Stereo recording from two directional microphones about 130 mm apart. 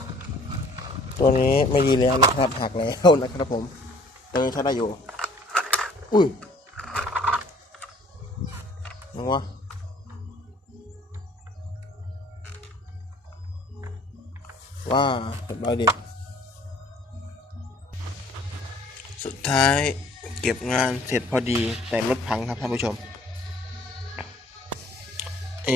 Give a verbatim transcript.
ตัวนี้ไม่ดีแล้วนะครับหักแล้วนะครับผมตัวนี้ใช้ได้อยู่อุ้ยยังวะว่าเรียบร้อยดีสุดท้ายเก็บงานเสร็จพอดีแต่รถพังครับท่านผู้ชม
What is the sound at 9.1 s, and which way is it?
Speech, 35° left (ahead or behind).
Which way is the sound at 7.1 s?
10° right (ahead or behind).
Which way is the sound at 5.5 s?
5° left (ahead or behind).